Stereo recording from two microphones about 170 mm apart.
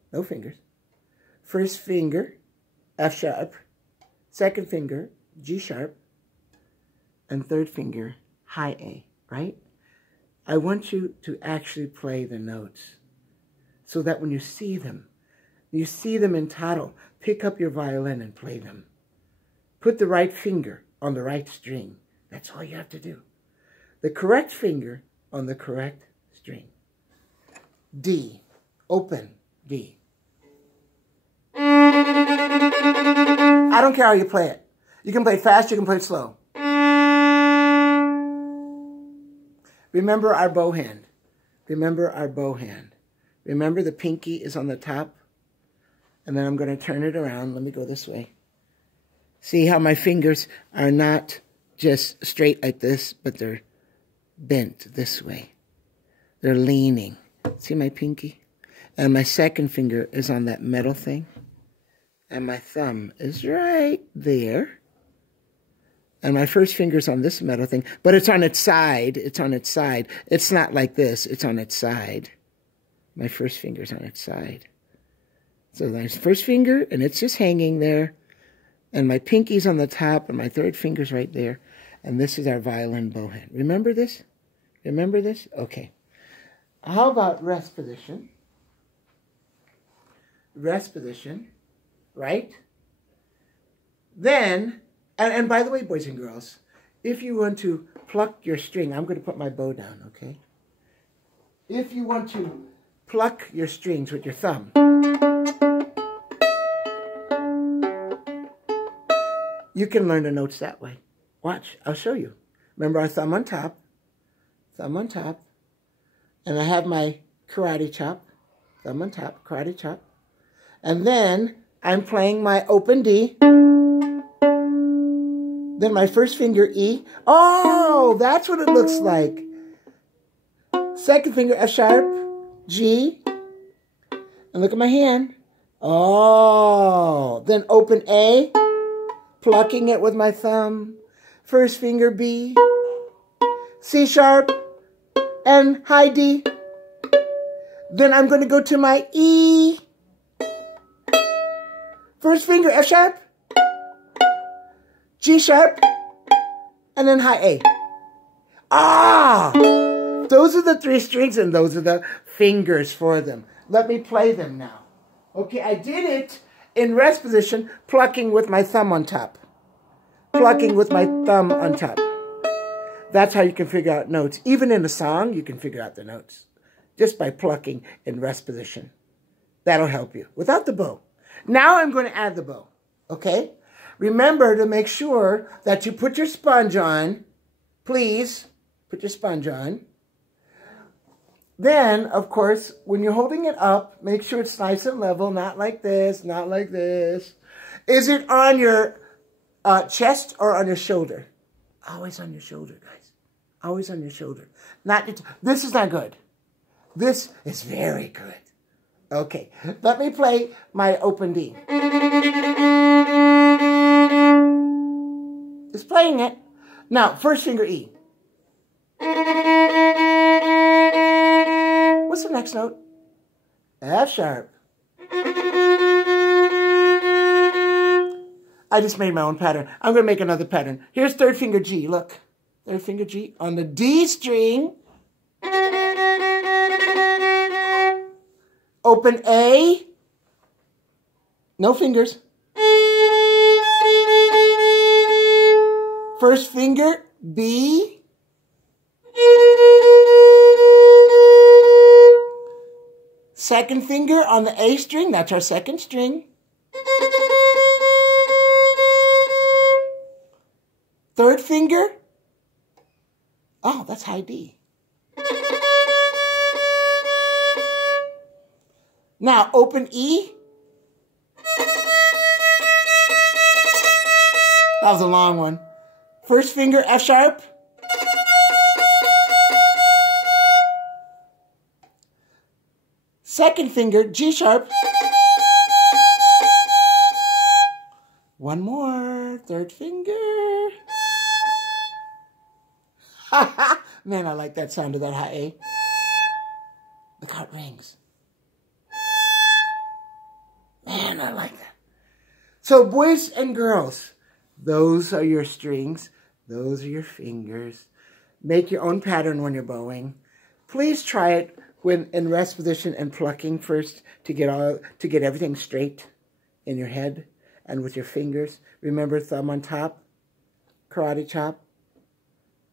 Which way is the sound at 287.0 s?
25° right (ahead or behind).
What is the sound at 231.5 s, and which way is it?
A woman's voice, 20° right (ahead or behind).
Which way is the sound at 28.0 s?
25° right (ahead or behind).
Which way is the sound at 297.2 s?
30° right (ahead or behind).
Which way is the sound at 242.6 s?
30° right (ahead or behind).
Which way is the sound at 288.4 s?
40° right (ahead or behind).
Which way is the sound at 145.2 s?
20° right (ahead or behind).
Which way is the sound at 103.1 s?
Centre (ahead or behind).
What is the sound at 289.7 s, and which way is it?
Female singing, 35° right (ahead or behind).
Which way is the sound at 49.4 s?
55° left (ahead or behind).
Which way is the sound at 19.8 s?
10° right (ahead or behind).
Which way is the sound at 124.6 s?
35° right (ahead or behind).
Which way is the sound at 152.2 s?
25° right (ahead or behind).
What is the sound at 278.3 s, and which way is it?
Violin, 30° right (ahead or behind).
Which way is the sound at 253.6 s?
45° right (ahead or behind).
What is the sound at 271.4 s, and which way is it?
Violin, 25° right (ahead or behind).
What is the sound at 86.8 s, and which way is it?
Speech, 35° left (ahead or behind).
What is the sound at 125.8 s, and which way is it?
Speech, 25° right (ahead or behind).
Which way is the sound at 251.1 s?
25° right (ahead or behind).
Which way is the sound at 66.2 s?
60° left (ahead or behind).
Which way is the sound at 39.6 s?
15° right (ahead or behind).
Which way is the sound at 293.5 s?
25° right (ahead or behind).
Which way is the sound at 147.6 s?
20° right (ahead or behind).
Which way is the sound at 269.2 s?
40° right (ahead or behind).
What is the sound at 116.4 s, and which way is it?
Speech, 25° right (ahead or behind).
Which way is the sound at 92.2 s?
5° right (ahead or behind).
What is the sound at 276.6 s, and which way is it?
Speech, 45° right (ahead or behind).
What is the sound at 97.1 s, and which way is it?
Speech, 15° right (ahead or behind).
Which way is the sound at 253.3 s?
40° right (ahead or behind).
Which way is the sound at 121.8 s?
15° right (ahead or behind).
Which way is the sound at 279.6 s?
30° right (ahead or behind).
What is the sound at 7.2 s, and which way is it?
Speech, 15° right (ahead or behind).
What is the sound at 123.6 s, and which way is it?
Music, 30° right (ahead or behind).